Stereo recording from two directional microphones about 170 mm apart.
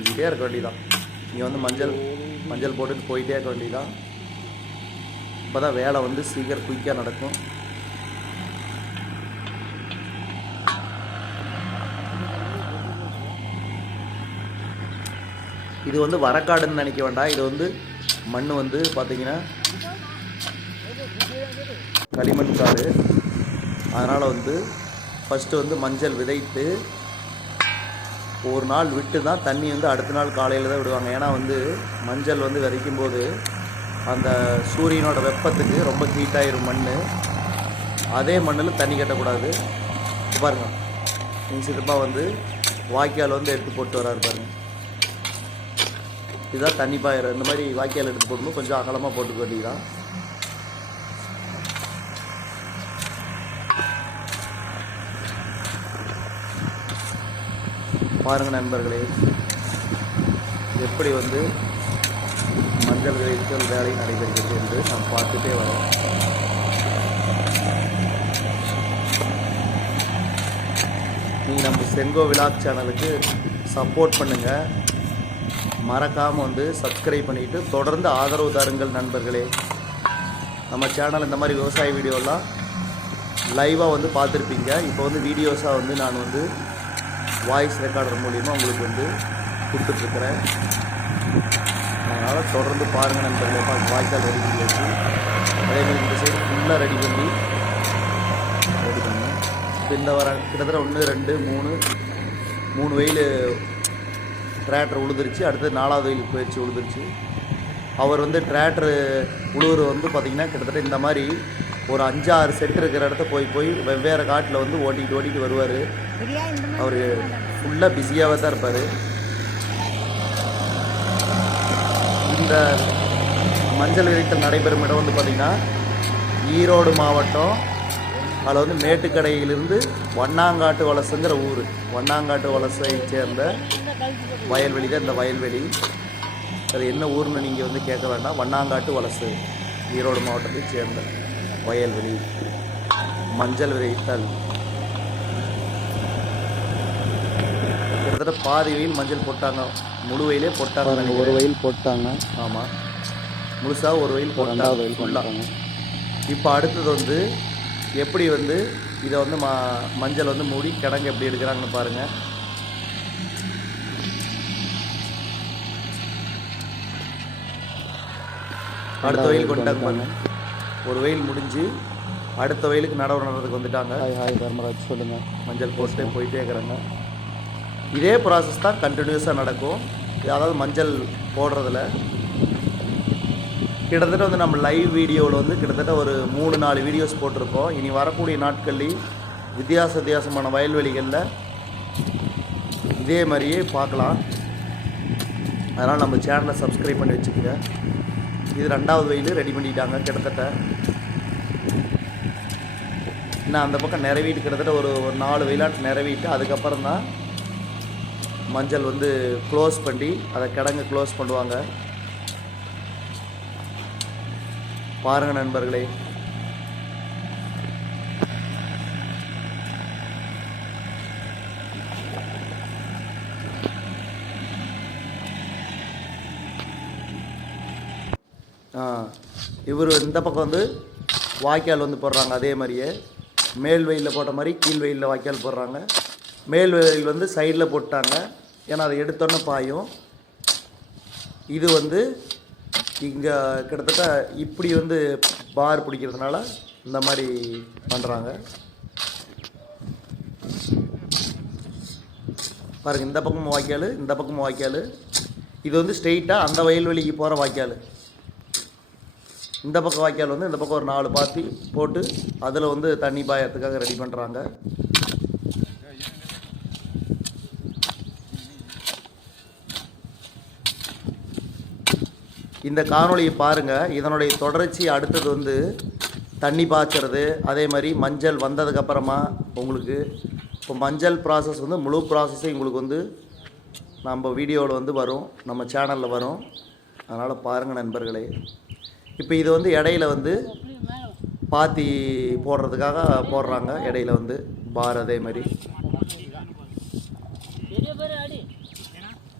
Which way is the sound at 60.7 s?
25° right (ahead or behind).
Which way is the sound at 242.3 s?
15° left (ahead or behind).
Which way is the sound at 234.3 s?
Centre (ahead or behind).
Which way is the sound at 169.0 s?
Centre (ahead or behind).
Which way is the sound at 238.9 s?
Centre (ahead or behind).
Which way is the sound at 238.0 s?
15° left (ahead or behind).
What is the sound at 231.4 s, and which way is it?
Speech, centre (ahead or behind).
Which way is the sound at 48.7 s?
5° right (ahead or behind).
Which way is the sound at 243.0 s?
Centre (ahead or behind).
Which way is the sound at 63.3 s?
25° right (ahead or behind).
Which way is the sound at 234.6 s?
15° left (ahead or behind).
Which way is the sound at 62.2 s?
25° right (ahead or behind).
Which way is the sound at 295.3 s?
45° left (ahead or behind).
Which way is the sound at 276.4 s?
Centre (ahead or behind).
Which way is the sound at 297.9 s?
20° right (ahead or behind).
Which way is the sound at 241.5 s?
Centre (ahead or behind).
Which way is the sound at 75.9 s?
Centre (ahead or behind).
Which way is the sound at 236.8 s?
20° left (ahead or behind).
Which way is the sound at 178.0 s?
5° left (ahead or behind).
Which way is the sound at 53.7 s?
50° left (ahead or behind).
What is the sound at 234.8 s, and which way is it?
Speech, 5° left (ahead or behind).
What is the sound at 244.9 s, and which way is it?
Speech, centre (ahead or behind).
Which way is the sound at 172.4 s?
5° left (ahead or behind).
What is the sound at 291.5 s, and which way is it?
A man's voice, centre (ahead or behind).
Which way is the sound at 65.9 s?
35° right (ahead or behind).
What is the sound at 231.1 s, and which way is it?
Coin, 20° left (ahead or behind).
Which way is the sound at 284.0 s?
Centre (ahead or behind).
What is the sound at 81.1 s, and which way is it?
Speech, centre (ahead or behind).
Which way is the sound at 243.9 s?
15° left (ahead or behind).